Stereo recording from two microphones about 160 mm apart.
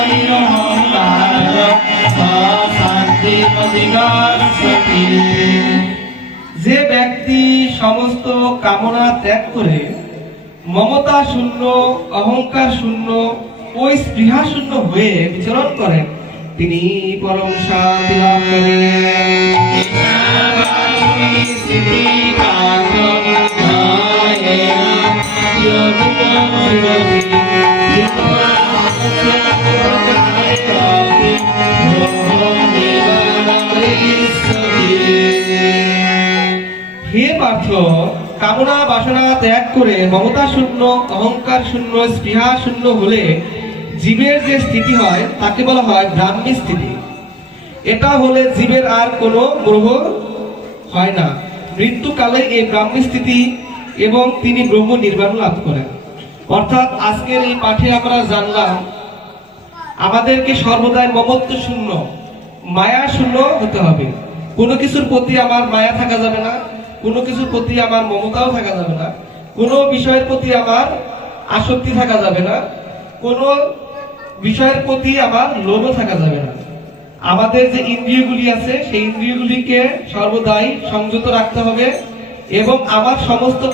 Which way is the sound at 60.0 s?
40° right (ahead or behind).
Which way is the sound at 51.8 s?
45° right (ahead or behind).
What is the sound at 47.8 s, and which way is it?
A man's voice, 35° right (ahead or behind).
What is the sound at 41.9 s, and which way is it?
A man's voice, 35° right (ahead or behind).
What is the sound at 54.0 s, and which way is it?
A man's voice, 45° right (ahead or behind).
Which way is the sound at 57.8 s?
40° right (ahead or behind).